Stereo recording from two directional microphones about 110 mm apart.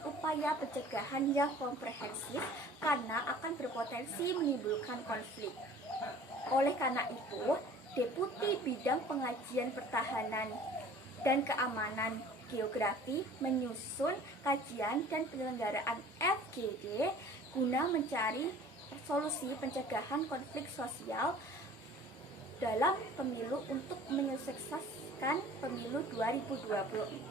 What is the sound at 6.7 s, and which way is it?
Speech, 25° left (ahead or behind).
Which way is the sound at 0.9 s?
25° left (ahead or behind).